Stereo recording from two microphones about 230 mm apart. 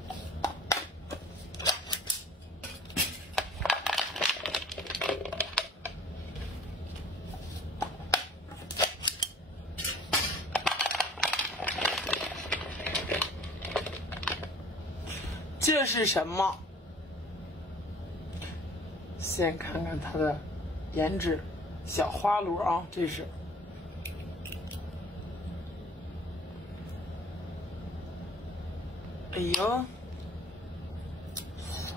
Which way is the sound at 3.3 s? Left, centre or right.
Centre.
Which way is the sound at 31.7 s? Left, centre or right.
Centre.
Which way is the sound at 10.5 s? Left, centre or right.
Centre.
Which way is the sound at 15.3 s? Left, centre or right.
Centre.